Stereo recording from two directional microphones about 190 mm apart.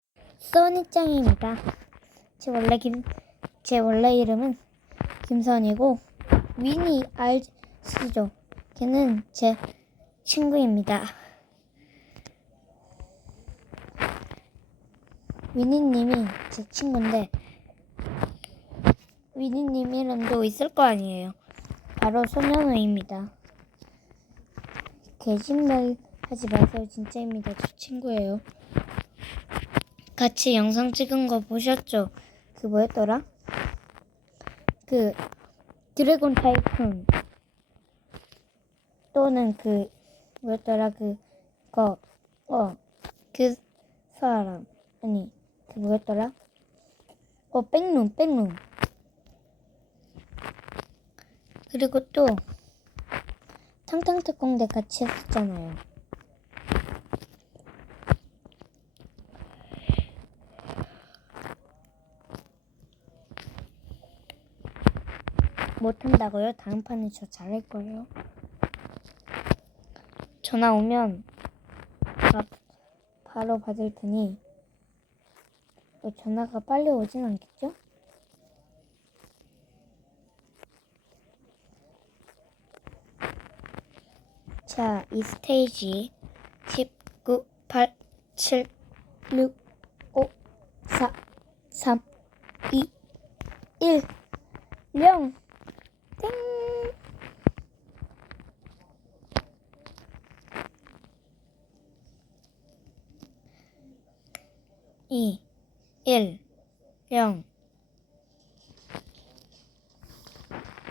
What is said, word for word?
써니짱입니다. 제 원래 김, 제 원래 이름은 김선이고 위니 아시죠? 걔는 제 친구입니다. 위니님이 제 친구인데 위니님 이름도 있을 거 아니에요. 바로 소년우입니다. 거짓말 하지 마세요. 진짜입니다. 제 친구예요. 같이 영상 찍은 거 보셨죠? 그 뭐였더라? 그 드래곤 타이쿤 또는 그 뭐였더라? 그거 어 그 사람 아니 그 뭐였더라? 어 백룸 백룸 그리고 또 탕탕특공대 같이 했었잖아요. 못한다고요? 다음 판에 저 잘할 거예요. 전화 오면 바, 바로 받을 테니 뭐 전화가 빨리 오진 않겠죠? 자, 이 스테이지 십, 구, 팔, 칠, 육, 오, 사, 삼, 이, 일, 영 땡! 이, 일, 영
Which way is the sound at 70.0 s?
25° left (ahead or behind).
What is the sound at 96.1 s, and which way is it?
Wail, 10° right (ahead or behind).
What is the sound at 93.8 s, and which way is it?
A child's voice, 15° right (ahead or behind).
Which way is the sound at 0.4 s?
15° right (ahead or behind).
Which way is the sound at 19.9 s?
20° right (ahead or behind).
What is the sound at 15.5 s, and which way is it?
A woman's voice, 20° right (ahead or behind).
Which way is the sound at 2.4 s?
10° right (ahead or behind).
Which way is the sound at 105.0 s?
25° left (ahead or behind).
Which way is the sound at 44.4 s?
10° right (ahead or behind).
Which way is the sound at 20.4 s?
Centre (ahead or behind).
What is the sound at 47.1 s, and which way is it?
Speech, 10° right (ahead or behind).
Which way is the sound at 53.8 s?
15° right (ahead or behind).